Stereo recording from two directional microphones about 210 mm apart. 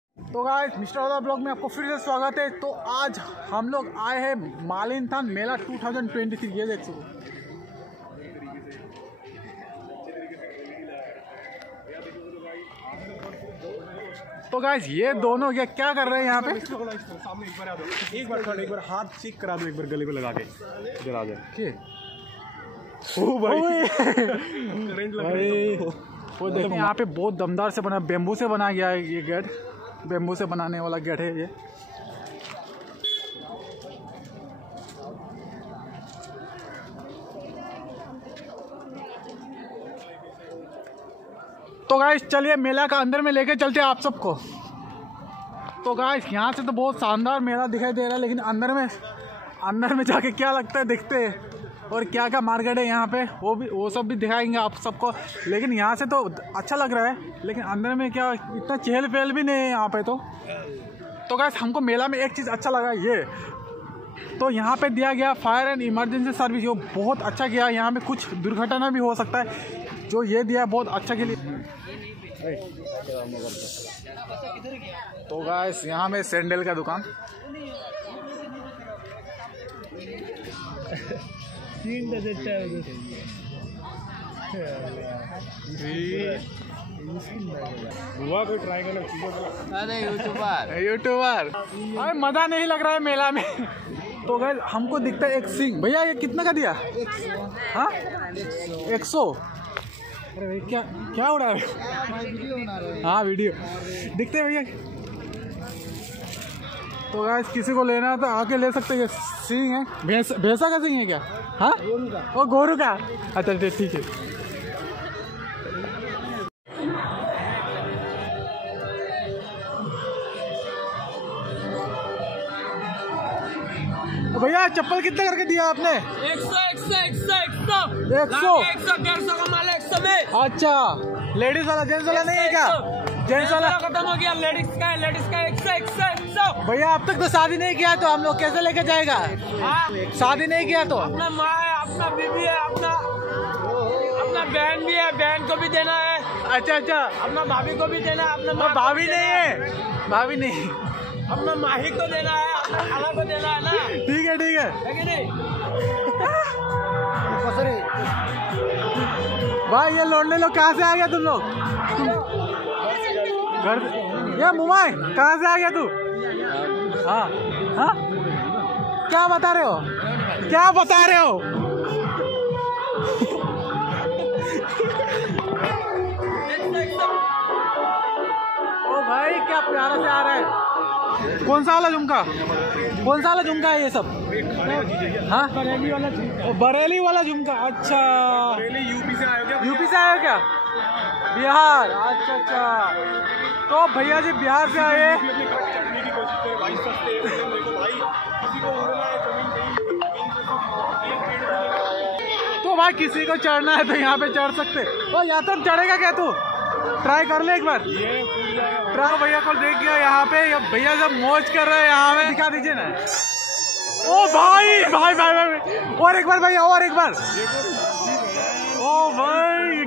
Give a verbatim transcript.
तो guys mister ओदा blog में आपको फिर से स्वागत है। तो आज हम लोग आए हैं मालिनथान मेला दो हज़ार तेईस। ये देख सकते तो गाइस ये दोनों ये क्या कर रहे हैं यहाँ पे? सामने एक बार आ दो, एक बार खड़े, एक बार हाथ चेक करा दो, एक बार गले पे लगा के इधर आ जाए। ओ भाई करंट लग रहा है। वो देखो यहाँ पे बहुत दमदार से बना, बेम्बू से बनाया गया है। ये गेट बेम्बू से बनाने वाला गेट है ये। तो गाइस चलिए मेला का अंदर में लेके चलते हैं आप सबको। तो गाइस यहाँ से तो बहुत शानदार मेला दिखाई दे रहा है, लेकिन अंदर में अंदर में जाके क्या लगता है देखते हैं, और क्या क्या मार्केट है यहाँ पे वो भी वो सब भी दिखाएंगे आप सबको। लेकिन यहाँ से तो अच्छा लग रहा है, लेकिन अंदर में क्या इतना चहल पहल भी नहीं है यहाँ पे। तो तो गाइस हमको मेला में एक चीज़ अच्छा लगा ये, तो यहाँ पे दिया गया फायर एंड इमरजेंसी सर्विस, वो बहुत अच्छा किया। यहाँ पे कुछ दुर्घटना भी हो सकता है, जो ये दिया बहुत अच्छा के लिए। तो गाइस यहाँ में सैंडल का दुकान, हुआ कोई ट्राई करना। अरे यूट्यूबर यूट्यूबर अरे मजा नहीं लग रहा है मेला में। तो गाइस हमको दिखता है एक सिंह। भैया ये कितना का दिया? हाँ एक सौ। अरे भाई क्या क्या उड़ा है? हाँ वीडियो दिखते हैं भैया। तो गाइस किसी को लेना है तो आके ले सकते हैं। सिंह है, भैंस भैंसा का सिंह है क्या? हाँ वो गोरू का। अच्छा ठीक है। भैया चप्पल कितना करके दिया आपने? एक सौ एक सौ एक सौ एक सौ एक सौ एक सौ डेढ़ सौ का माल एक सौ में। अच्छा लेडीज वाला जेंट्स वाला नहीं है क्या? जेंट्स वाला खत्म हो गया, लेडीज का है, लेडीज का एक सौ एक सौ एक सौ। भैया अब तक तो शादी नहीं किया तो हम लोग कैसे लेके जाएगा? शादी नहीं किया तो अपना माँ है, अपना बीबी है, अपना अपना बहन भी है, बहन को भी देना है। अच्छा अच्छा अपना भाभी को भी देना है। अपना भाभी नहीं है, भाभी नहीं, अपना माही को देना है, अपना खाला को देना है ना। ठीक है ठीक है, है कि नहीं? भाई ये लौंडे लोग कहाँ से आ गया तुम लोग? घर ये मुंबई कहाँ से आ गया तू? हाँ हाँ क्या बता रहे हो? क्या बता रहे हो? ओ भाई क्या प्यारा से आ रहा है। कौन सा वाला झुमका? कौन सा वाला झुमका है ये सब? हाँ बरेली वाला झुमका। बरेली वाला झुमका। अच्छा यूपी से आए हो क्या? यूपी से आए हो क्या? बिहार। अच्छा अच्छा तो भैया जी बिहार से आए। तो भाई किसी को चढ़ना है तो यहाँ पे चढ़ सकते। तो या तो चढ़ेगा क्या तू? ट्राई कर ले एक बार। ट्राई भैया को देख गया यहाँ पे, भैया सब मौज कर रहे हैं यहाँ पे। दिखा दीजिए ना। ओ भाई भाई भाई भाई और एक बार भैया, और एक बार। ओ भाई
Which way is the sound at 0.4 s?
15° right (ahead or behind).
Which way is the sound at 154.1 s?
15° right (ahead or behind).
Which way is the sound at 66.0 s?
5° right (ahead or behind).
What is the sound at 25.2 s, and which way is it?
Speech, 30° right (ahead or behind).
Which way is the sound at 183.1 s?
25° right (ahead or behind).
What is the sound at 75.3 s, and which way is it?
Speech, 25° right (ahead or behind).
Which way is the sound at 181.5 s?
Centre (ahead or behind).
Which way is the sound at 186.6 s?
35° right (ahead or behind).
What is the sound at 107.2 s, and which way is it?
A man's voice, 15° right (ahead or behind).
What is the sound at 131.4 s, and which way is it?
A man's voice, 5° right (ahead or behind).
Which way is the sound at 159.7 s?
20° right (ahead or behind).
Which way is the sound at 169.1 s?
20° right (ahead or behind).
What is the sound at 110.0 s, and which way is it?
Speech, 40° right (ahead or behind).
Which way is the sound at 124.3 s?
10° right (ahead or behind).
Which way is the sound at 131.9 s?
20° right (ahead or behind).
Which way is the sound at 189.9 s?
10° right (ahead or behind).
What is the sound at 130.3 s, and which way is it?
Speech, 30° right (ahead or behind).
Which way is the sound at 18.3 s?
10° right (ahead or behind).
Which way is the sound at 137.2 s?
Centre (ahead or behind).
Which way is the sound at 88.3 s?
30° left (ahead or behind).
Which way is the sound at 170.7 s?
35° right (ahead or behind).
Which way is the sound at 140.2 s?
5° right (ahead or behind).